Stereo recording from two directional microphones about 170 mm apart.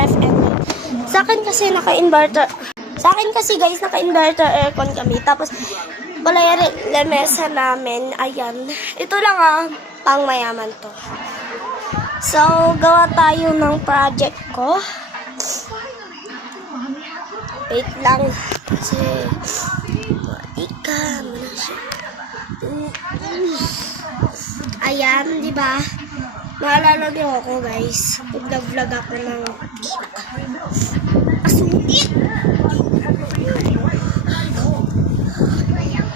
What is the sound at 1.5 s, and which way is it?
A woman's voice, 30° right (ahead or behind).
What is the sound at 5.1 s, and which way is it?
Female singing, 15° left (ahead or behind).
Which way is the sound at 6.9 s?
5° right (ahead or behind).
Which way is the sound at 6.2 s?
25° left (ahead or behind).